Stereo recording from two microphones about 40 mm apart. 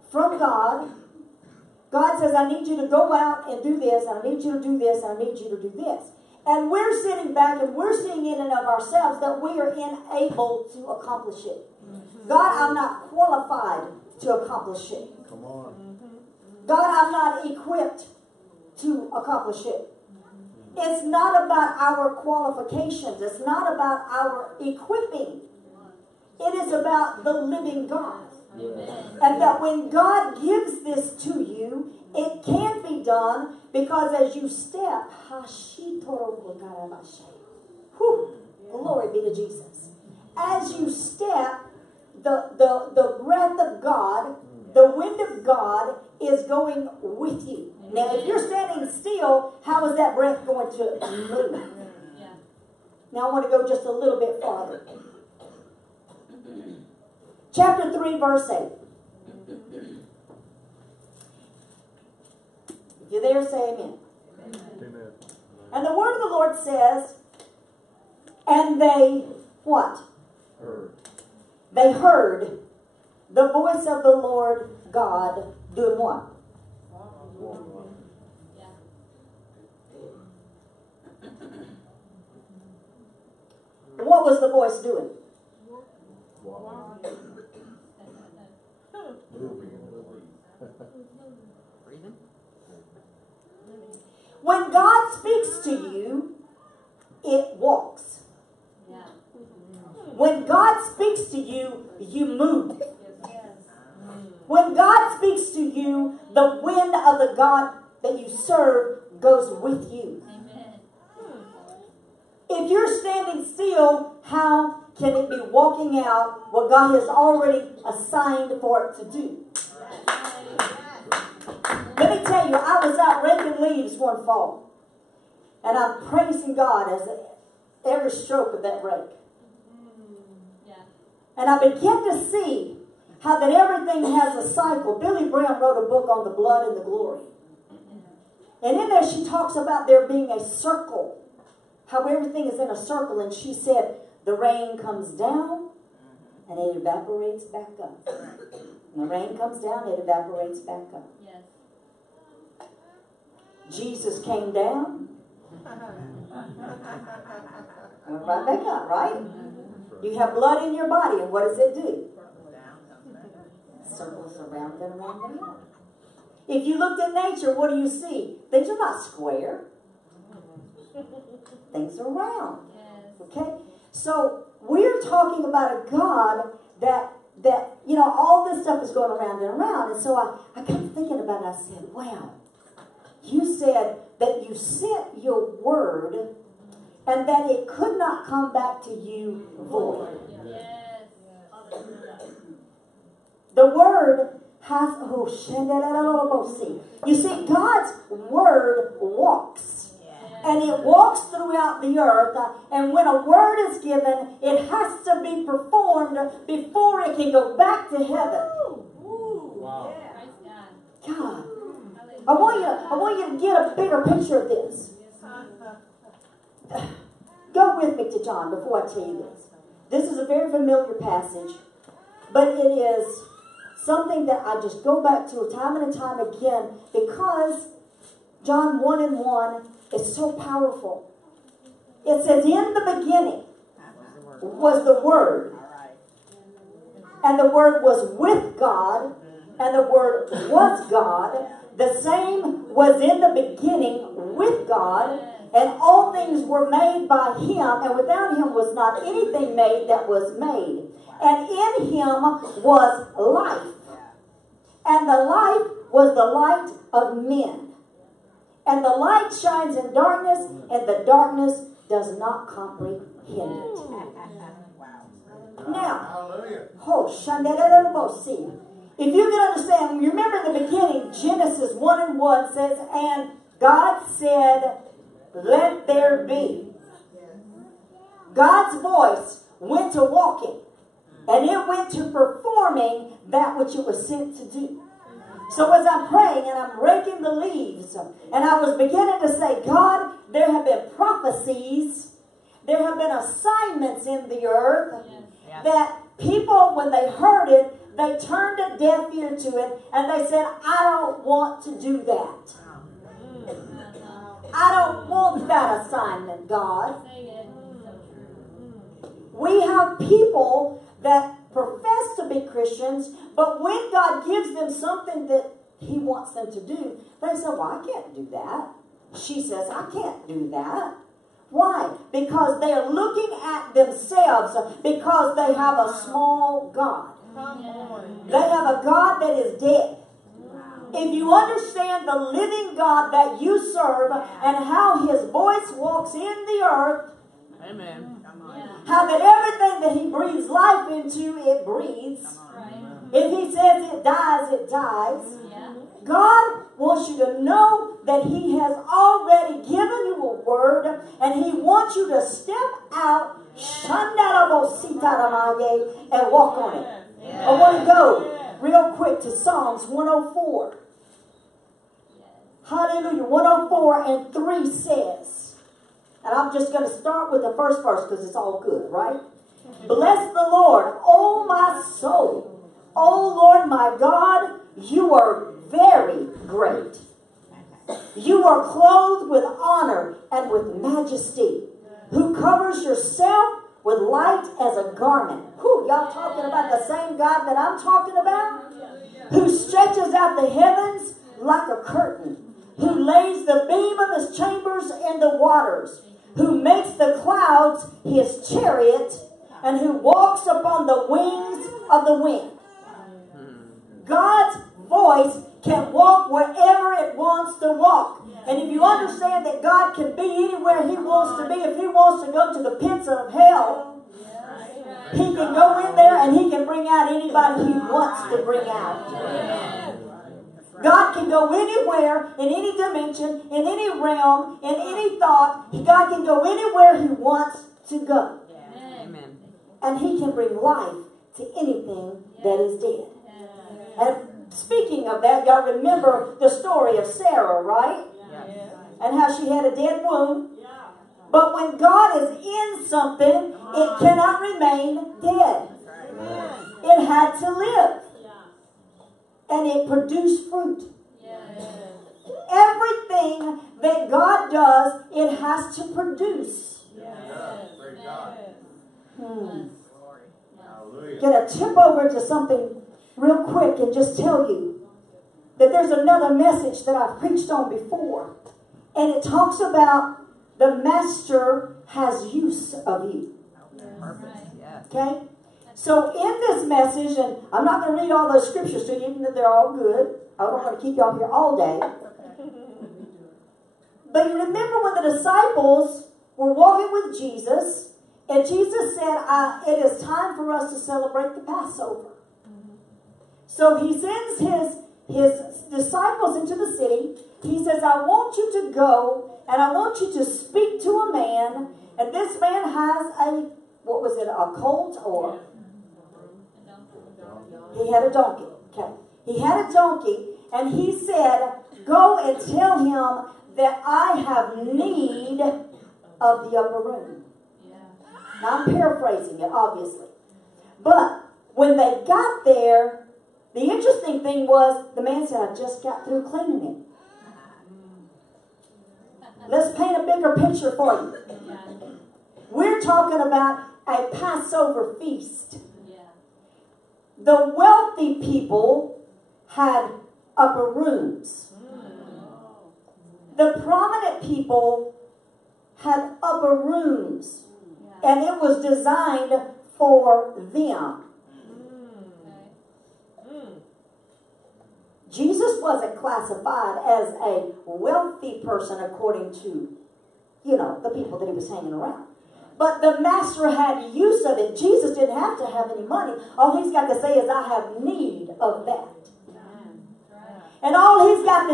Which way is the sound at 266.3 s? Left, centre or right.
Centre.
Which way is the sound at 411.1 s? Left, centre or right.
Left.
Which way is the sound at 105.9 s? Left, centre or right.
Centre.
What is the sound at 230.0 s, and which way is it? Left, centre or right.
Speech, centre.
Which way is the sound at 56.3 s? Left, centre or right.
Centre.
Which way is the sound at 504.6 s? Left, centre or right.
Centre.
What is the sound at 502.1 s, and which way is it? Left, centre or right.
A woman's voice, centre.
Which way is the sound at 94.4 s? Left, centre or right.
Left.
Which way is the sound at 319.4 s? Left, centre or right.
Centre.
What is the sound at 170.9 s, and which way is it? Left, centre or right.
A woman's voice, left.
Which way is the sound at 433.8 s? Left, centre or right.
Centre.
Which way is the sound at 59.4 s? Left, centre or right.
Centre.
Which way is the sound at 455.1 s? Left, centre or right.
Left.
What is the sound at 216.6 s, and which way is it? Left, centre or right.
Horse, left.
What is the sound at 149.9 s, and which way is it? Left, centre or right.
Speech, centre.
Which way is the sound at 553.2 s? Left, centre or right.
Left.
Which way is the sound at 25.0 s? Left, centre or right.
Left.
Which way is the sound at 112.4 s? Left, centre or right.
Centre.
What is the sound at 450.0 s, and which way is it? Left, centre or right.
A woman's voice, left.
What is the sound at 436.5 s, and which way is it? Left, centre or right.
A woman's voice, centre.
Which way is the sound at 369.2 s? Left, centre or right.
Left.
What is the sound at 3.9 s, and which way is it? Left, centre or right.
A woman's voice, centre.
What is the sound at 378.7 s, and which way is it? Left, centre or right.
Speech, centre.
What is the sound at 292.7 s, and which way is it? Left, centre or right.
A woman's voice, left.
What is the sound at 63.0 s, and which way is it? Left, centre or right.
A woman's voice, centre.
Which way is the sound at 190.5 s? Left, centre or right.
Centre.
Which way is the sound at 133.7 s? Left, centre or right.
Centre.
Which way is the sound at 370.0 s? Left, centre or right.
Centre.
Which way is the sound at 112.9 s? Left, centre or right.
Centre.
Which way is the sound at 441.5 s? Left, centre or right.
Centre.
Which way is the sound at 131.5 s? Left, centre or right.
Centre.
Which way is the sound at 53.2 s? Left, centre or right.
Centre.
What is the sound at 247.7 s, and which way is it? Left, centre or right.
A woman's voice, centre.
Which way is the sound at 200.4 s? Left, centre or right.
Centre.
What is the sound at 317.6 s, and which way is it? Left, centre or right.
Speech, centre.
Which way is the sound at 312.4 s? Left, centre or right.
Centre.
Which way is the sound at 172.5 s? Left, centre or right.
Centre.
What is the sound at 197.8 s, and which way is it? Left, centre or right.
A woman's voice, centre.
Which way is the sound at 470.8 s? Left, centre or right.
Left.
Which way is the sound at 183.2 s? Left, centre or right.
Centre.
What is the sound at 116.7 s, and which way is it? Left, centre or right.
A woman's voice, centre.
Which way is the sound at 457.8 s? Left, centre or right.
Centre.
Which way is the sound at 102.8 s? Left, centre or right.
Left.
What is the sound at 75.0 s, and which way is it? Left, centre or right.
A woman's voice, centre.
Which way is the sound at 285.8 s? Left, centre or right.
Centre.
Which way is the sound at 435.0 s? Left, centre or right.
Centre.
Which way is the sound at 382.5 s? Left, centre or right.
Centre.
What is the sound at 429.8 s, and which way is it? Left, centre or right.
A woman's voice, left.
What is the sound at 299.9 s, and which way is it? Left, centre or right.
A woman's voice, left.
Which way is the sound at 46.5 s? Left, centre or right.
Left.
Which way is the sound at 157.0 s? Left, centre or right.
Left.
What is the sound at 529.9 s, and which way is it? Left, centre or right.
A woman's voice, centre.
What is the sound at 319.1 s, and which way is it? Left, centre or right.
Speech, centre.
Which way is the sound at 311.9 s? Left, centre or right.
Centre.